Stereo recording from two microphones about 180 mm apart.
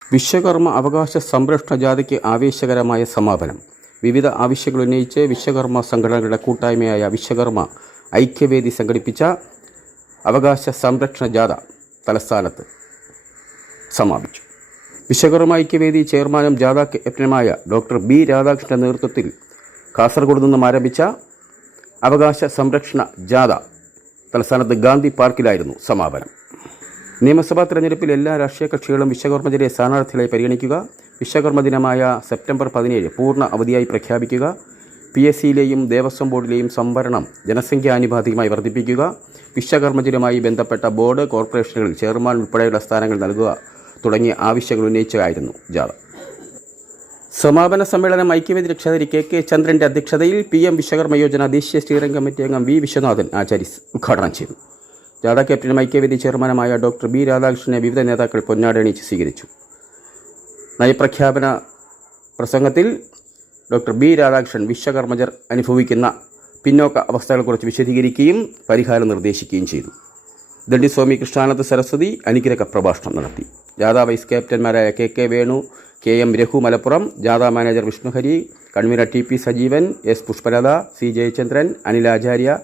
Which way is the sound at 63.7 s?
15° left (ahead or behind).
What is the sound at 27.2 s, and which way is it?
A man's voice, 10° left (ahead or behind).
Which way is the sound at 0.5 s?
20° left (ahead or behind).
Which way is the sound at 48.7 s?
Centre (ahead or behind).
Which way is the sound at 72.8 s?
15° left (ahead or behind).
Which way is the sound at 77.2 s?
10° left (ahead or behind).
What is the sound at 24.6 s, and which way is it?
A man's voice, 15° left (ahead or behind).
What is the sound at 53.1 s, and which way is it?
A man's voice, 15° left (ahead or behind).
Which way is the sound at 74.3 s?
15° left (ahead or behind).